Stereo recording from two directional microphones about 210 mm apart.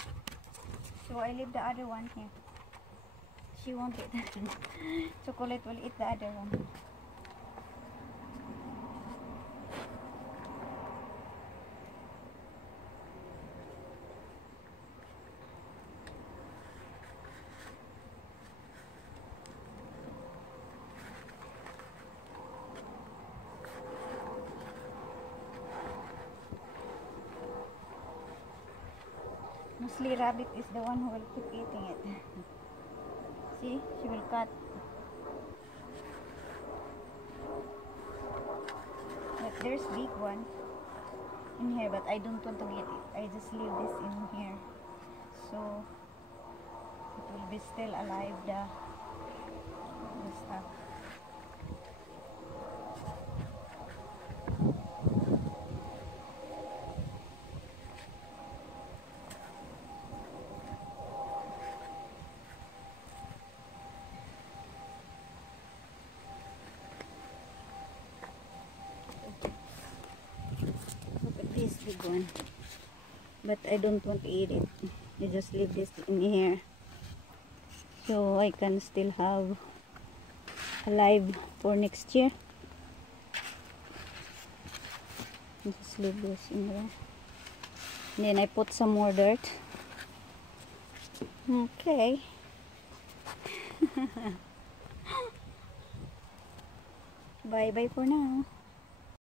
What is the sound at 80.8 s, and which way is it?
Speech, 30° left (ahead or behind).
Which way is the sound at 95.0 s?
5° left (ahead or behind).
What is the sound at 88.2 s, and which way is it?
Speech, 30° left (ahead or behind).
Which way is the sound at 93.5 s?
5° left (ahead or behind).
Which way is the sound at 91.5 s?
25° left (ahead or behind).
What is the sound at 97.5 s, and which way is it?
Speech, 30° left (ahead or behind).